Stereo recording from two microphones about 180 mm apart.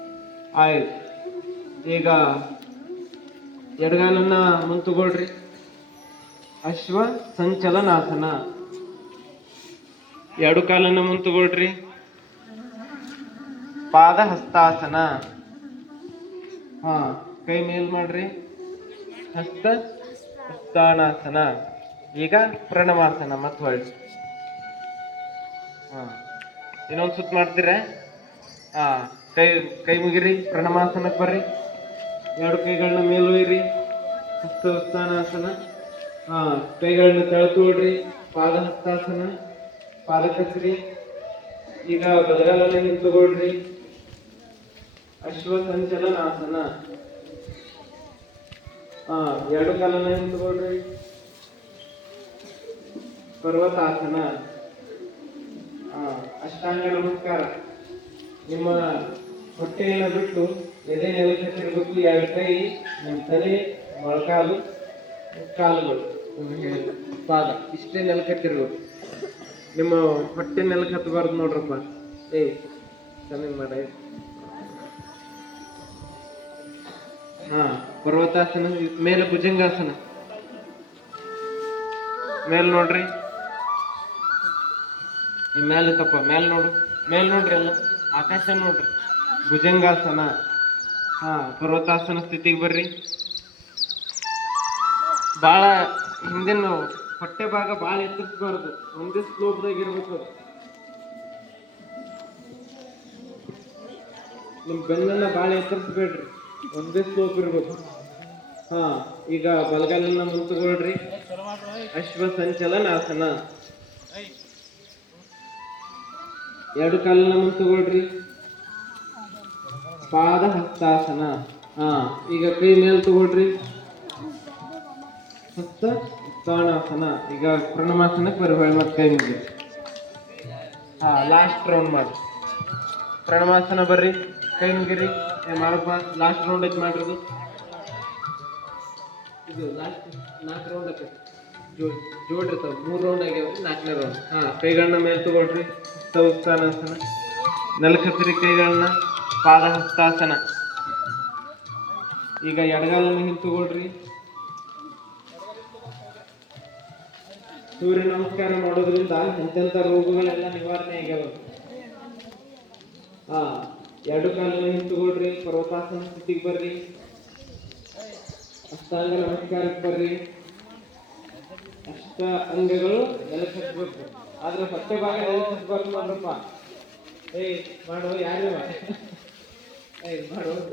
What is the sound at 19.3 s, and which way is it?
A man's voice, 45° left (ahead or behind).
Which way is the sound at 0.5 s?
35° left (ahead or behind).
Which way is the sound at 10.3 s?
40° right (ahead or behind).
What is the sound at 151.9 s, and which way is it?
Speech, 40° left (ahead or behind).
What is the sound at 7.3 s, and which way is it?
A man's voice, 20° right (ahead or behind).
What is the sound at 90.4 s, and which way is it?
Music, 35° left (ahead or behind).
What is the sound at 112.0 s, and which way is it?
A man's voice, 25° right (ahead or behind).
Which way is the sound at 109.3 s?
40° left (ahead or behind).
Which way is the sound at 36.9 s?
30° left (ahead or behind).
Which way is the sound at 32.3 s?
30° left (ahead or behind).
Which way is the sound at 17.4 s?
40° left (ahead or behind).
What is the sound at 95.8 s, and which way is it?
Speech, centre (ahead or behind).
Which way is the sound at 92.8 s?
25° right (ahead or behind).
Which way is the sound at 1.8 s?
30° left (ahead or behind).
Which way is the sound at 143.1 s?
30° right (ahead or behind).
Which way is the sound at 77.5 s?
55° right (ahead or behind).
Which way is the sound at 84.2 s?
35° left (ahead or behind).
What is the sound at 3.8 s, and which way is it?
A man's voice, 30° left (ahead or behind).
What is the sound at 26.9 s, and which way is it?
Speech, 40° right (ahead or behind).